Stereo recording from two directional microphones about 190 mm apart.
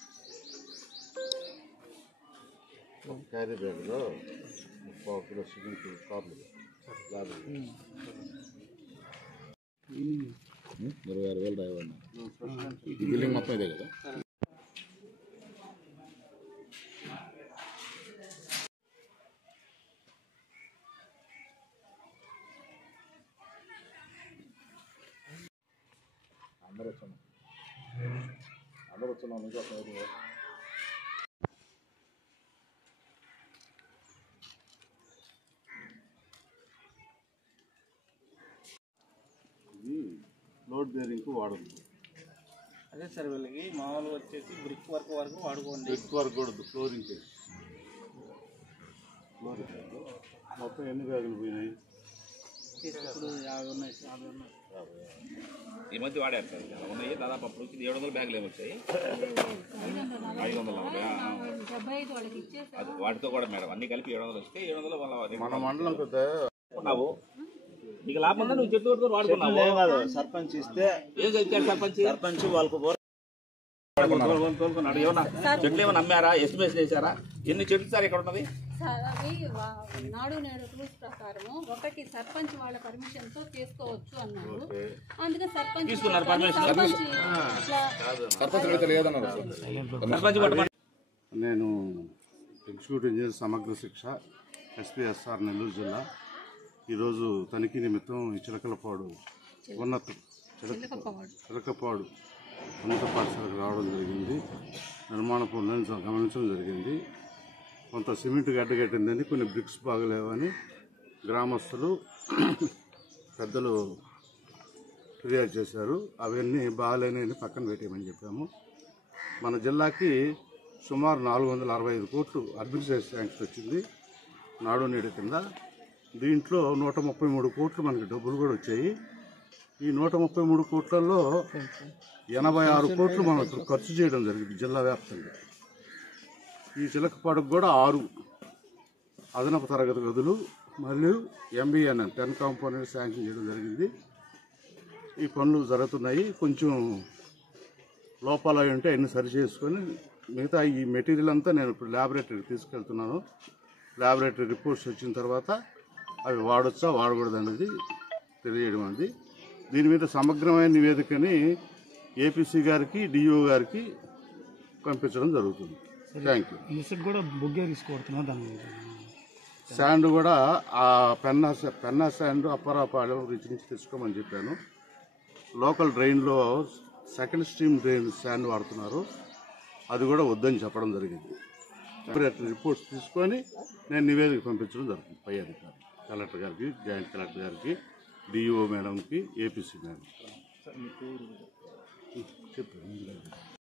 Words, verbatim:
Carry బ్యాగ్లో పావు kilo cement కార్లు ఇరవై ఆరు వేలు రాయవన్నా ఈ బిల్డింగ్ మొత్తం ఇదే కదా. అందరూ వచ్చాను అందరూ వచ్చాను ఇంకా లోడ్ బేరింగ్కి వాడదు. అదే సార్ వీళ్ళకి మామూలుగా వచ్చేసి బ్రిక్ వర్క్ వరకు వాడుకోండి. బ్రిక్ వర్క్ కూడా ఫ్లోరింగ్ ఫ్లోరింగ్ మొత్తం ఎన్ని బ్యాగులు పోయినాయి? ఇప్పుడు యాభై ఉన్నాయి యాభై ఉన్నాయి ఈ మధ్య వాడారు సార్. చాలా ఉన్నాయి దాదాపు అప్పుడు ఏడు వందల బ్యాగులు ఏమొచ్చాయి ఐదు వందల అది వాటితో కూడా మేడం అన్ని కలిపి ఏడు వందలు వస్తే ఏడు వందలు మన మండలం కదా ఉన్నావు. నీకు లాభం ఉందా? నువ్వు చెట్టు కొట్టుకొని వాడుకున్నావు. సర్పంచ్ ఇస్తే సర్పంచ్ సర్పంచ్ వాళ్ళకు చెట్లు ఏమైనా అమ్మారా? ఎస్టిమేషన్ చేశారా? ఎన్ని చెట్లు సార్ ఇక్కడ ఉన్నది? సార్ అవి నాడు నేడు రూల్స్ ప్రకారం ఒకటి సర్పంచ్ వాళ్ళ పర్మిషన్ తో చేసుకోవచ్చు అన్నారు. అందుకే సర్పంచ్ తీసుకున్నారు పర్మిషన్. నేను ఎగ్జిక్యూటివ్ ఇంజనీర్ సమగ్ర శిక్ష ఎస్పీఎస్ఆర్ నెల్లూరు జిల్లా. ఈరోజు తనిఖీ నిమిత్తం ఈ చిలకలపాడు ఉన్నత చిలకపాడు ఉన్నత పాఠశాలకు రావడం జరిగింది. నిర్మాణ పనులను గమనించడం జరిగింది. కొంత సిమెంట్ గడ్డగట్టిందని, కొన్ని బ్రిక్స్ బాగలేవని గ్రామస్తులు పెద్దలు ఫిర్యాదు చేశారు. అవన్నీ బాగాలేని పక్కన పెట్టేయమని చెప్పాము. మన జిల్లాకి సుమారు నాలుగు వందల అరవై ఐదు కోట్లు అడ్మినిస్ట్రేషన్ శాంక్షన్ వచ్చింది నాడు నేడు కింద. దీంట్లో నూట ముప్పై మూడు కోట్లు మనకి డబ్బులు కూడా వచ్చాయి. ఈ నూట ముప్పై మూడు కోట్లలో ఎనభై ఆరు కోట్లు మనం ఇప్పుడు ఖర్చు చేయడం జరిగింది జిల్లా వ్యాప్తంగా. ఈ చిలకపాడుకు కూడా ఆరు అదనపు తరగతి గదులు మరియు ఎంబీఎన్ఎన్ టెన్ కాంపోనెంట్ శాంక్షన్ చేయడం జరిగింది. ఈ పనులు జరుగుతున్నాయి. కొంచెం లోపాలు అవి ఉంటే అన్ని సరి చేసుకొని మిగతా ఈ మెటీరియల్ అంతా నేను ఇప్పుడు ల్యాబొరేటరీకి తీసుకెళ్తున్నాను. ల్యాబొరేటరీ రిపోర్ట్స్ వచ్చిన తర్వాత అవి వాడొచ్చా వాడకూడదు అనేది తెలియజేయడం అంది. దీని మీద సమగ్రమైన నివేదికని ఏపీసీ గారికి డిఓ గారికి పంపించడం జరుగుతుంది. Thank you. శాండ్ కూడా ఆ పెన్నా పెన్నా శాండ్ అప్పరాపాలెం రీచ్ నుంచి తెచ్చుకోమని చెప్పాను. Local డ్రైన్లో second stream drain sand వాడుతున్నారు, అది కూడా వద్దని చెప్పడం జరిగింది. రిపోర్ట్స్ తీసుకొని నేను నివేదిక పంపించడం జరుగుతుంది పై అధికారులు, కలెక్టర్ గారికి, జాయింట్ కలెక్టర్ గారికి, డిఈఓ మేడంకి, ఏపీసీ మేడం చెప్పారు.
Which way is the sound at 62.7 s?
40° right (ahead or behind).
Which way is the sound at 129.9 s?
15° right (ahead or behind).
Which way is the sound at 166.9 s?
50° right (ahead or behind).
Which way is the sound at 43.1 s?
15° right (ahead or behind).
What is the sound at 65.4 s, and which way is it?
A man's voice, 10° right (ahead or behind).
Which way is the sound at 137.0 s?
15° right (ahead or behind).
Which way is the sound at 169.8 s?
20° right (ahead or behind).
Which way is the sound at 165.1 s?
20° right (ahead or behind).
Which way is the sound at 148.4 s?
20° right (ahead or behind).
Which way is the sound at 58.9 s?
Centre (ahead or behind).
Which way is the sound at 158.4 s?
15° right (ahead or behind).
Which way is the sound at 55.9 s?
55° right (ahead or behind).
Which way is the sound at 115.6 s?
20° right (ahead or behind).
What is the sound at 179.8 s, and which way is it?
Speech, 15° right (ahead or behind).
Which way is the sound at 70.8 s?
15° right (ahead or behind).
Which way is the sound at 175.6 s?
15° right (ahead or behind).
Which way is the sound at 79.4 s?
20° right (ahead or behind).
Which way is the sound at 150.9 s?
20° right (ahead or behind).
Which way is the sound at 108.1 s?
25° right (ahead or behind).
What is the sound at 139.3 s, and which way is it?
A man's voice, 15° right (ahead or behind).